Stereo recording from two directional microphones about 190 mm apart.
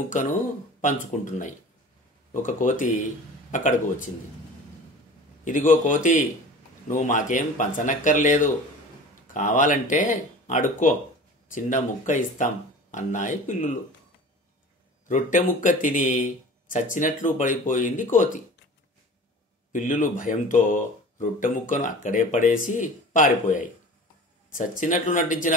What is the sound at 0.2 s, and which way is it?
Speech, 40° left (ahead or behind).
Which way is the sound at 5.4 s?
45° left (ahead or behind).